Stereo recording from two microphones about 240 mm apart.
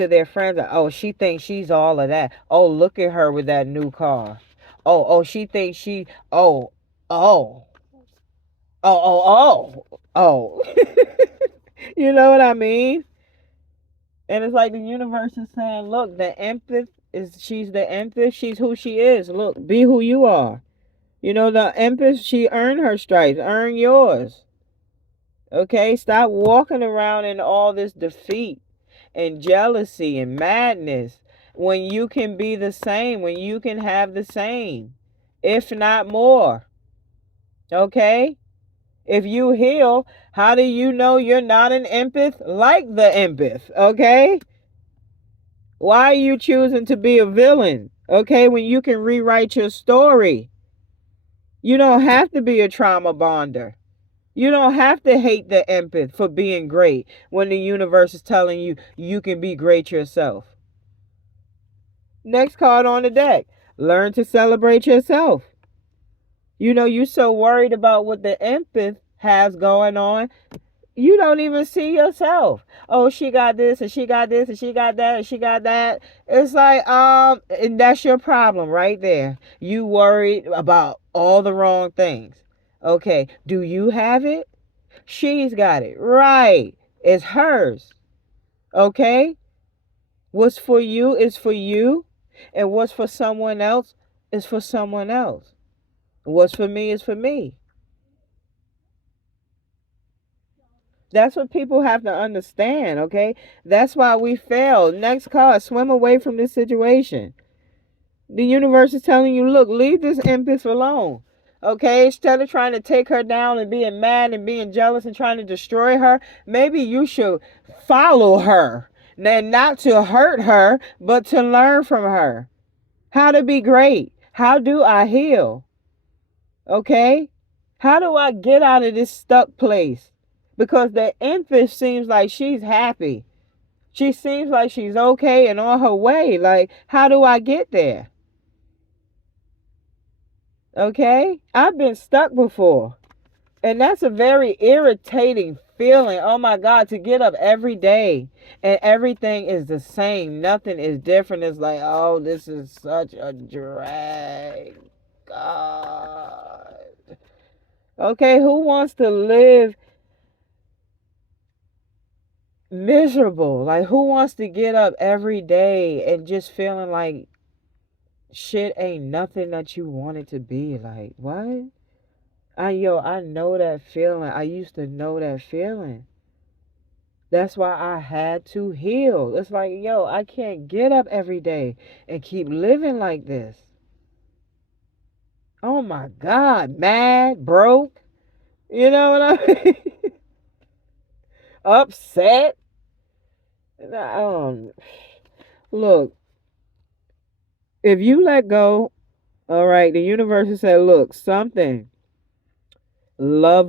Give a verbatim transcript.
to their friends. Oh, she thinks she's all of that. Oh, look at her with that new car. Oh, oh, she thinks she, oh, oh, oh, oh, oh, oh. You know what I mean? And it's like the universe is saying, look, the empath is, she's the empath. She's who she is. Look, be who you are. You know, the empath, she earned her stripes. Earn yours. Okay? Stop walking around in all this defeat and jealousy and madness when you can be the same, when you can have the same, if not more. Okay? If you heal, how do you know you're not an empath like the empath? Okay? Why are you choosing to be a villain? Okay? When you can rewrite your story. You don't have to be a trauma bonder. You don't have to hate the empath for being great when the universe is telling you you can be great yourself. Next card on the deck. Learn to celebrate yourself. You know, you're so worried about what the empath has going on. You don't even see yourself. Oh, she got this and she got this and she got that and she got that. It's like, um, and that's your problem right there. You worried about all the wrong things. Okay, do you have it? She's got it. Right. It's hers. Okay? What's for you is for you. And what's for someone else is for someone else. What's for me is for me. That's what people have to understand, okay? That's why we fail. Next card, swim away from this situation. The universe is telling you, look, leave this empath alone. Okay, instead of trying to take her down and being mad and being jealous and trying to destroy her, maybe you should follow her. And not to hurt her, but to learn from her. How to be great. How do I heal? Okay? How do I get out of this stuck place? Because the empath seems like she's happy. She seems like she's okay and on her way. Like, how do I get there? Okay? I've been stuck before. And that's a very irritating feeling. Oh my God, to get up every day and everything is the same. Nothing is different. It's like, oh, this is such a drag. God. Okay, who wants to live miserable? Like, who wants to get up every day and just feeling like shit ain't nothing that you want it to be? Like, what? I, yo, I know that feeling. I used to know that feeling. That's why I had to heal. It's like, yo, I can't get up every day and keep living like this. Oh my God, mad, broke. You know what I mean? Upset. Um, look, if you let go, all right, the universe said, look, something love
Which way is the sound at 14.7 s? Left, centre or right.
Right.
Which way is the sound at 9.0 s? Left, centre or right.
Right.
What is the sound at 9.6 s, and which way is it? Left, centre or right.
Speech, right.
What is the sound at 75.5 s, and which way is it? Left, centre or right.
Speech, right.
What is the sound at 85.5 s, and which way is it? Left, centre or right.
Speech, right.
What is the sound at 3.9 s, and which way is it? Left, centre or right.
Speech, right.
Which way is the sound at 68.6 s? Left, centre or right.
Right.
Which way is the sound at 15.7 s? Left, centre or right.
Right.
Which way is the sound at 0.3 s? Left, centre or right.
Right.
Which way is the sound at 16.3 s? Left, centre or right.
Right.